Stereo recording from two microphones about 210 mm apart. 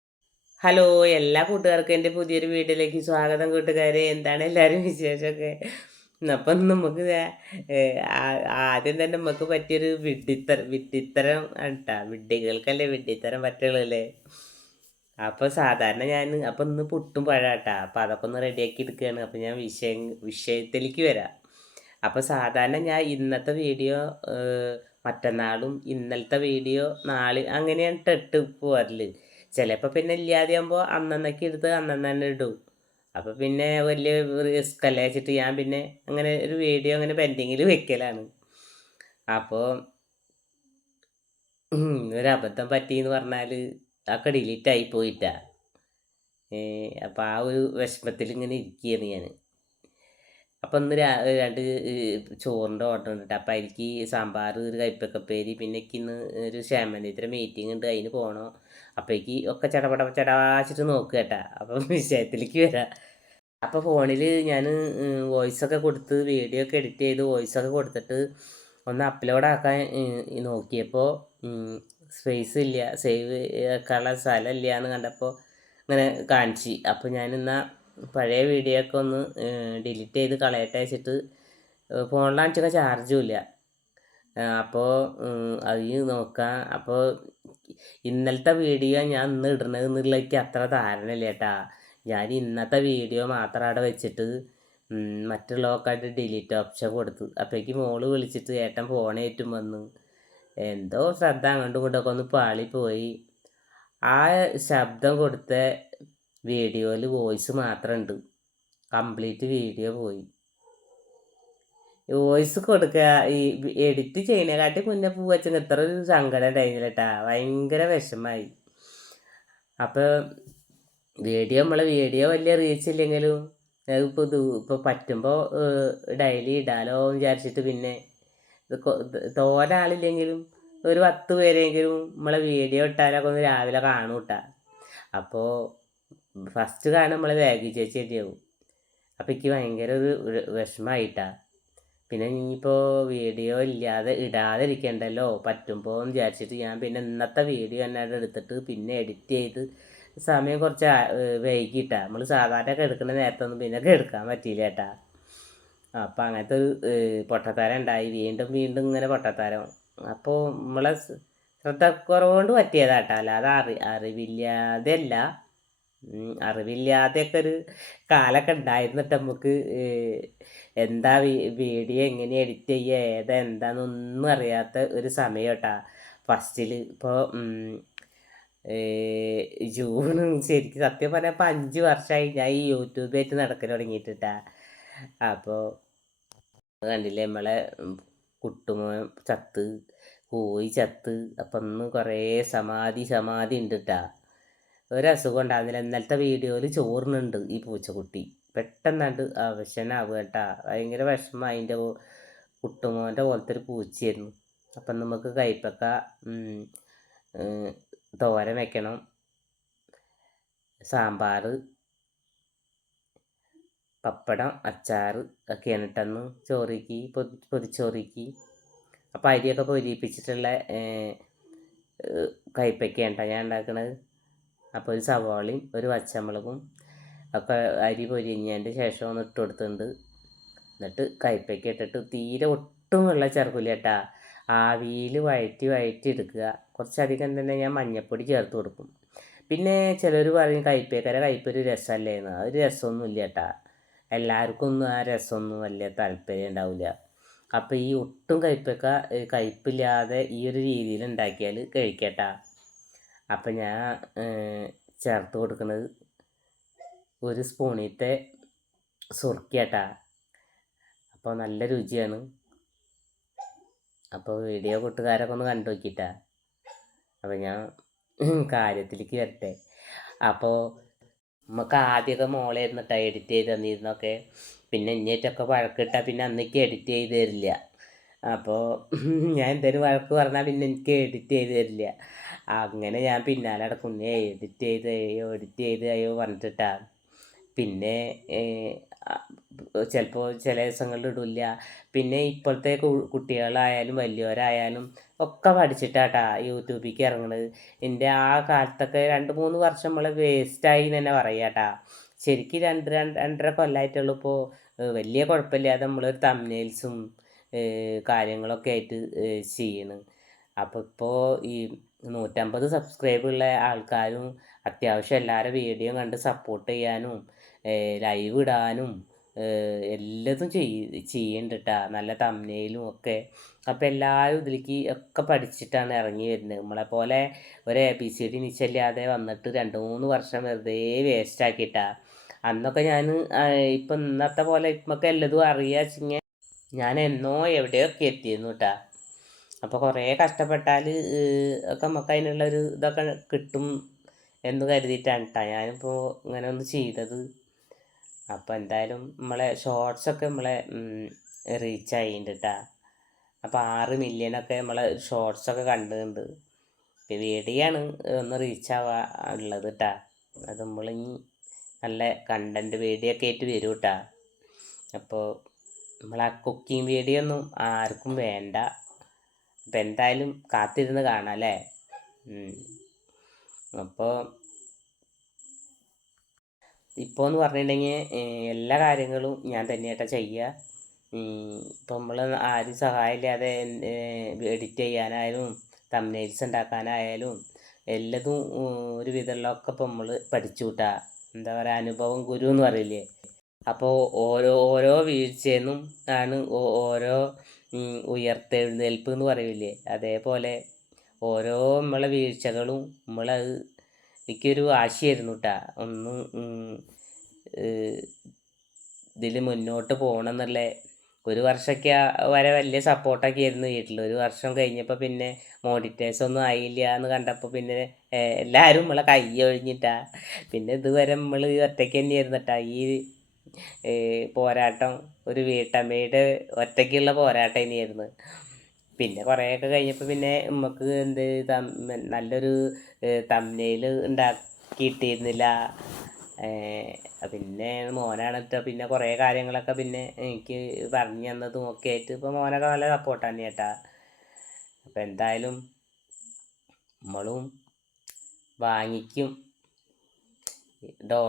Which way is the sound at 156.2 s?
10° right (ahead or behind).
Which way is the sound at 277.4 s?
10° right (ahead or behind).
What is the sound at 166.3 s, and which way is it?
Speech, 10° right (ahead or behind).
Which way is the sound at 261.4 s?
10° right (ahead or behind).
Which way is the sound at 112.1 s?
10° right (ahead or behind).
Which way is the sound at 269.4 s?
65° right (ahead or behind).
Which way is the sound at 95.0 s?
15° right (ahead or behind).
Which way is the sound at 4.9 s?
50° right (ahead or behind).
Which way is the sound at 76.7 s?
5° right (ahead or behind).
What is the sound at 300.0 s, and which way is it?
Speech, 60° right (ahead or behind).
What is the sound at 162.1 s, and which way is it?
Speech, 10° right (ahead or behind).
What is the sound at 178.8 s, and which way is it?
Speech, 5° right (ahead or behind).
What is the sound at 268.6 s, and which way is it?
Speech, 10° right (ahead or behind).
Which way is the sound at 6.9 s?
50° right (ahead or behind).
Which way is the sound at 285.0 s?
10° right (ahead or behind).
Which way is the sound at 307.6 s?
50° right (ahead or behind).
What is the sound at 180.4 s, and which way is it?
Speech, 5° right (ahead or behind).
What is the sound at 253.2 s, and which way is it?
Speech, 15° right (ahead or behind).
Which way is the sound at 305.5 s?
55° right (ahead or behind).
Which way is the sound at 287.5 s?
10° right (ahead or behind).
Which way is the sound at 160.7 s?
5° right (ahead or behind).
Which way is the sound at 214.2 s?
10° right (ahead or behind).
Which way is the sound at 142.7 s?
10° right (ahead or behind).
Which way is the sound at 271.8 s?
5° right (ahead or behind).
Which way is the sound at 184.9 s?
60° right (ahead or behind).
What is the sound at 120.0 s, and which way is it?
Speech, 15° right (ahead or behind).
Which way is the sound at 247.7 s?
10° right (ahead or behind).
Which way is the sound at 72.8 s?
5° right (ahead or behind).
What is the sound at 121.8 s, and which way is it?
Speech, 15° right (ahead or behind).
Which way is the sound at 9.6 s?
55° right (ahead or behind).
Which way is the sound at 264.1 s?
10° right (ahead or behind).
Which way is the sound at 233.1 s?
10° right (ahead or behind).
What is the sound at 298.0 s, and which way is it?
Speech, 55° right (ahead or behind).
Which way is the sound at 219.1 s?
10° right (ahead or behind).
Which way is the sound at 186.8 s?
5° right (ahead or behind).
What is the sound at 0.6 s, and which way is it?
Speech, centre (ahead or behind).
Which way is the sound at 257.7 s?
10° right (ahead or behind).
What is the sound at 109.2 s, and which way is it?
Speech, 10° right (ahead or behind).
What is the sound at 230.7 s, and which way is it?
Speech, 10° right (ahead or behind).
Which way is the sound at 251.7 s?
70° right (ahead or behind).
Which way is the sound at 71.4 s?
15° left (ahead or behind).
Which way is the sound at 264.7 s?
70° right (ahead or behind).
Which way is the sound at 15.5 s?
Centre (ahead or behind).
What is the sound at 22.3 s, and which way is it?
Speech, centre (ahead or behind).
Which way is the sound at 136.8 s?
10° right (ahead or behind).